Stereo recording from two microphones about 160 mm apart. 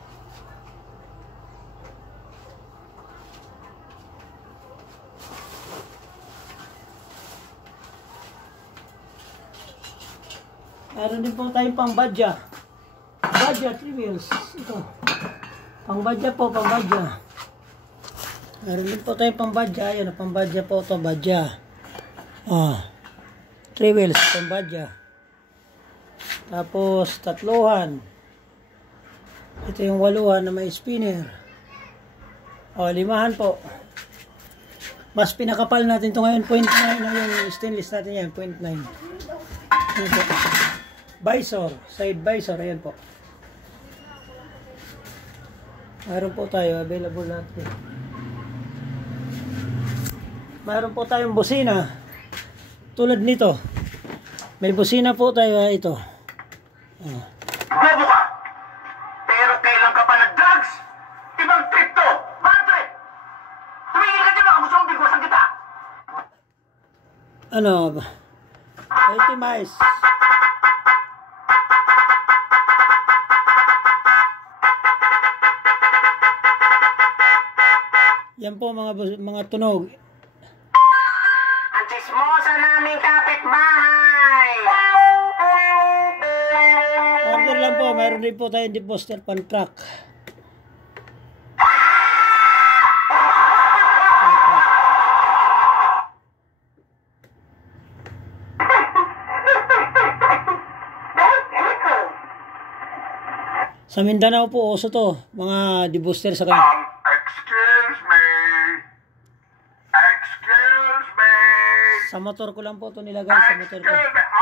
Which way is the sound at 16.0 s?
20° right (ahead or behind).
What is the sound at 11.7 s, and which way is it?
Speech, 30° right (ahead or behind).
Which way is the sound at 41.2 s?
15° right (ahead or behind).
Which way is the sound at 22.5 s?
45° right (ahead or behind).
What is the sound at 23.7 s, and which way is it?
Speech, 20° right (ahead or behind).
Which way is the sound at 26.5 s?
5° right (ahead or behind).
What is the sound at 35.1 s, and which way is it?
Speech, 20° right (ahead or behind).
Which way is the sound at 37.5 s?
20° right (ahead or behind).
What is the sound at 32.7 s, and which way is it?
Speech, 5° right (ahead or behind).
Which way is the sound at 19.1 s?
30° right (ahead or behind).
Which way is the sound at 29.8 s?
15° right (ahead or behind).